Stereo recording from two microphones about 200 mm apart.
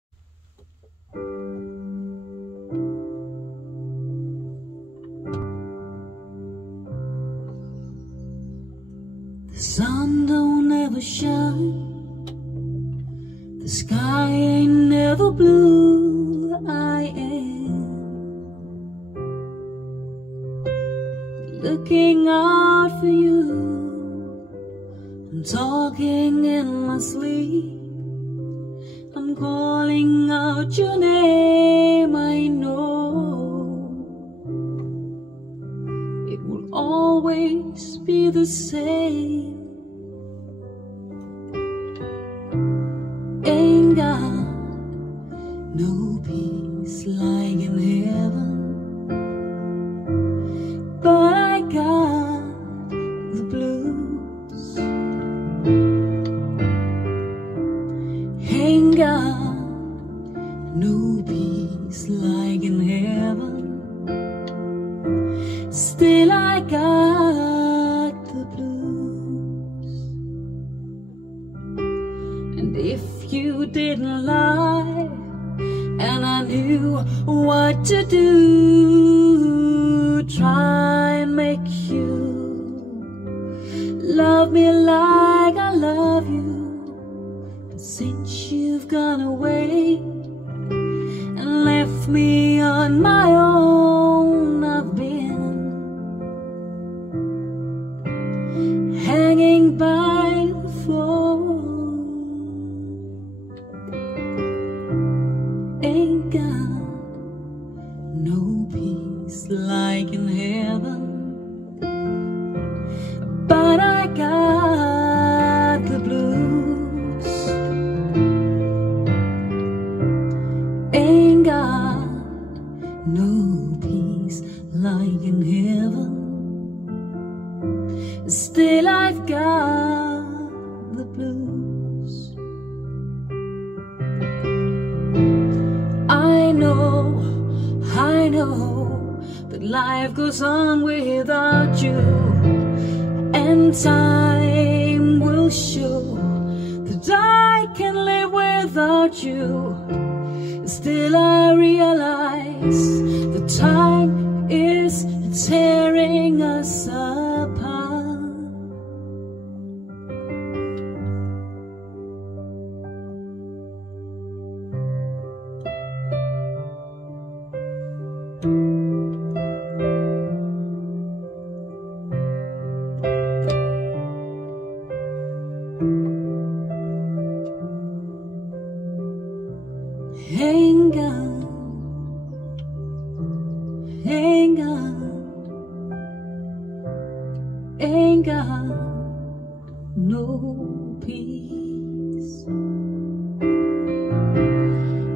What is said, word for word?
The sun don't ever shine, the sky ain't never blue. I am looking out for you. I'm talking in my sleep, I'm calling out your name. I know it will always be the same. Ain't got no peace like in heaven, but I got the blues. Ain't got no peace like in heaven, still I got the blues. And if you didn't lie and I knew what to do, try and make you love me like I love you. But since you've gone away and left me on my own, I've been hanging by the phone. Ain't got no peace like in heaven, but I got the blues. Ain't got no peace like in heaven, still I've got the blues. I know, I know that life goes on without you, and time will show that I can live without you. Still I realize the time is tearing us apart. Ain't got, ain't got, ain't got no peace.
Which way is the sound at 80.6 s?
Centre (ahead or behind).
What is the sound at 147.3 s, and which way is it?
Music, 10° left (ahead or behind).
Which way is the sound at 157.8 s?
Centre (ahead or behind).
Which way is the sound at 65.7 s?
5° left (ahead or behind).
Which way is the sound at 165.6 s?
50° right (ahead or behind).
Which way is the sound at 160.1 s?
50° right (ahead or behind).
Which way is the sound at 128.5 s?
5° left (ahead or behind).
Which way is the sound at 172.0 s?
50° right (ahead or behind).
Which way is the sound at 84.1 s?
5° left (ahead or behind).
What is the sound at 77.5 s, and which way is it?
Music, 5° left (ahead or behind).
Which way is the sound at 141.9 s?
50° right (ahead or behind).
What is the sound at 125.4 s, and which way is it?
Music, 10° left (ahead or behind).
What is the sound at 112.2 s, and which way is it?
Music, 45° right (ahead or behind).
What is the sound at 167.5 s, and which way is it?
Music, 50° right (ahead or behind).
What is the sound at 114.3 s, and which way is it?
Music, centre (ahead or behind).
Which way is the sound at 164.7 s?
50° right (ahead or behind).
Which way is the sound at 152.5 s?
45° right (ahead or behind).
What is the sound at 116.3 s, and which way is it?
Music, 50° right (ahead or behind).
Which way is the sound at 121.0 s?
10° left (ahead or behind).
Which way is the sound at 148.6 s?
Centre (ahead or behind).